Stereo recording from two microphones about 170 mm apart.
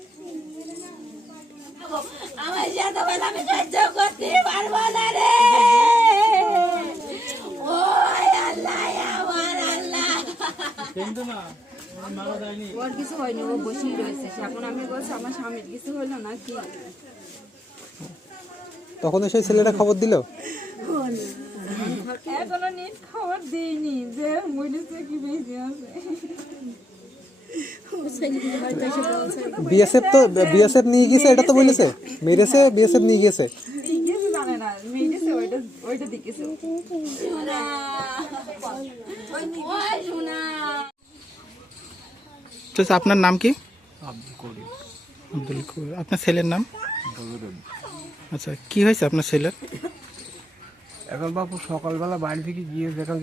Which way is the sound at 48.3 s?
Centre (ahead or behind).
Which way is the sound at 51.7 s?
15° right (ahead or behind).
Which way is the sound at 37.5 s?
5° right (ahead or behind).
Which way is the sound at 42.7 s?
Centre (ahead or behind).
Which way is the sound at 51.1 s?
10° right (ahead or behind).